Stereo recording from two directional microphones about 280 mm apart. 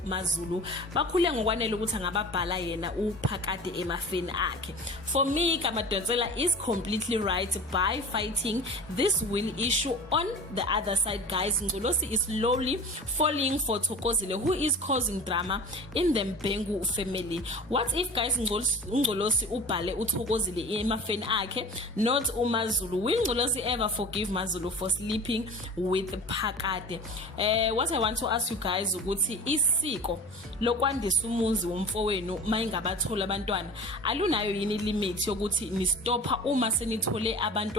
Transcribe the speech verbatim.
maZulu bakhule ngokwanele ukuthi angababhala yena uphakade emafeni akhe. For me, Kamadonsela is completely right by fighting this will issue on the other side, guys. Ngcolosi is slowly falling for Thokozile, who is causing drama in the Mbengu family. What if, guys, Ngcolosi ubhale uThokozile emafeni akhe, not uMaZulu? Will Ngcolosi ever forgive MaZulu for sleeping with Phakade? Uh, what I want to ask you guys ukuthi isiko lokwandisa umuzi womfowenu mayingabathola abantwana alunayo yini limit yokuthi ni stopper uma senithole abantu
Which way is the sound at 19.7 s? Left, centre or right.
Centre.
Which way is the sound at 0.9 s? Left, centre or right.
Centre.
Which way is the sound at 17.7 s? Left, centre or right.
Centre.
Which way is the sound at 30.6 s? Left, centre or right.
Centre.